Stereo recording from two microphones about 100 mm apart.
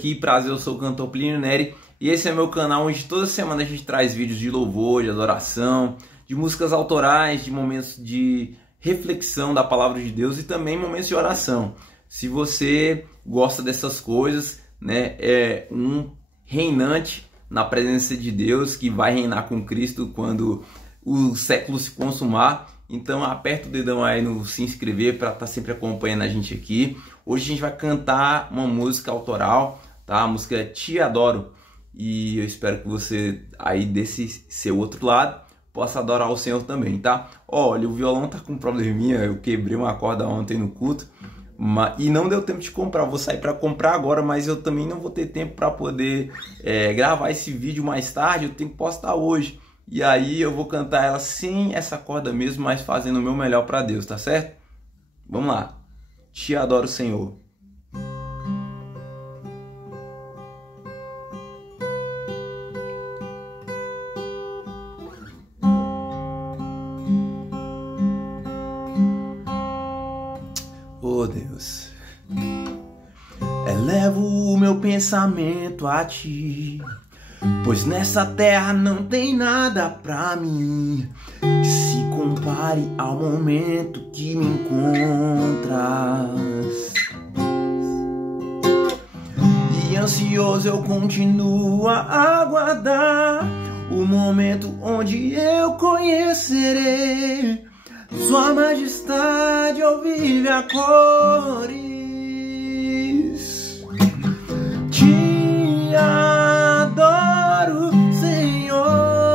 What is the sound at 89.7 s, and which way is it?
Music, 10° right (ahead or behind).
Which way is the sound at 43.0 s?
Centre (ahead or behind).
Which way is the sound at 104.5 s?
10° right (ahead or behind).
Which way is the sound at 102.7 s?
15° right (ahead or behind).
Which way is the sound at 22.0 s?
15° right (ahead or behind).